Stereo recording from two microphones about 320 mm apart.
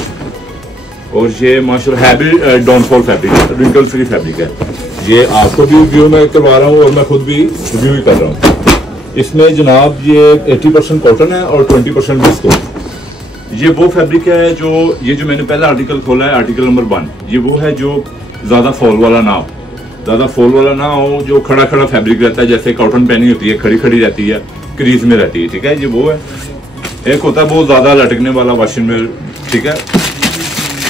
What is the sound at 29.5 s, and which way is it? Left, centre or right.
Crumpling, centre.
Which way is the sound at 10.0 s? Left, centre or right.
Centre.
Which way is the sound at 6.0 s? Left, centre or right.
Centre.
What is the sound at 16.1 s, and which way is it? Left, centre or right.
Speech, centre.